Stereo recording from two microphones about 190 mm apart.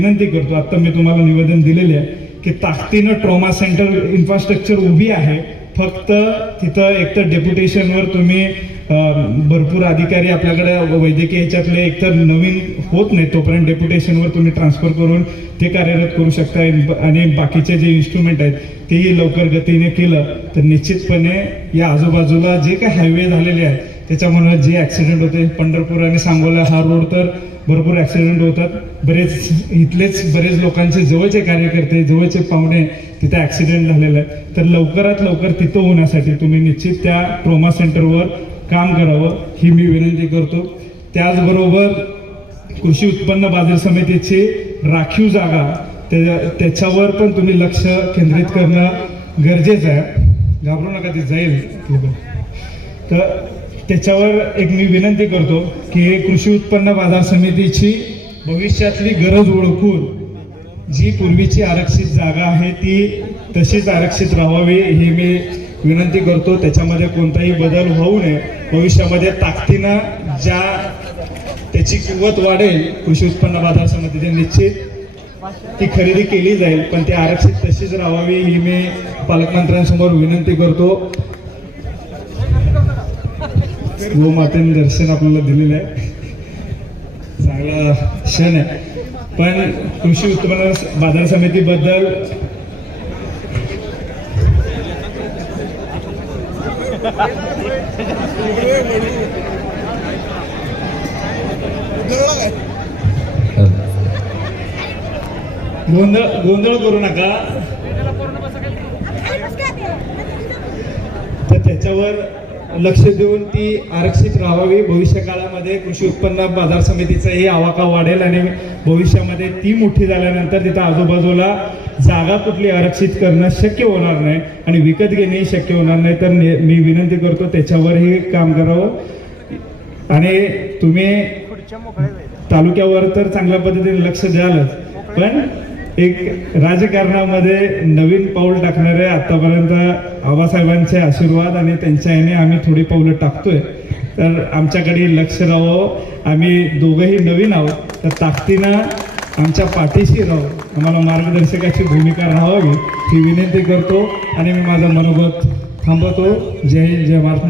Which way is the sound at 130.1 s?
45° right (ahead or behind).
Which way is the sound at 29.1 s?
50° right (ahead or behind).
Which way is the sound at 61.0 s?
50° right (ahead or behind).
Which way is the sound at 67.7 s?
50° right (ahead or behind).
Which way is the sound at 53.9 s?
50° right (ahead or behind).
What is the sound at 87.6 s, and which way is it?
A man's voice, 50° right (ahead or behind).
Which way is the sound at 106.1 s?
45° right (ahead or behind).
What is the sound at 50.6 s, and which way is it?
A man's voice, 50° right (ahead or behind).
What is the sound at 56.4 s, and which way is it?
A man's voice, 50° right (ahead or behind).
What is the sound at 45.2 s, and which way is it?
A man's voice, 50° right (ahead or behind).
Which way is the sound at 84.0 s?
50° right (ahead or behind).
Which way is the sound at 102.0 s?
50° right (ahead or behind).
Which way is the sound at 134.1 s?
45° right (ahead or behind).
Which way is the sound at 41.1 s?
50° right (ahead or behind).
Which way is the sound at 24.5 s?
50° right (ahead or behind).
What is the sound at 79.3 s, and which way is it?
A man's voice, 50° right (ahead or behind).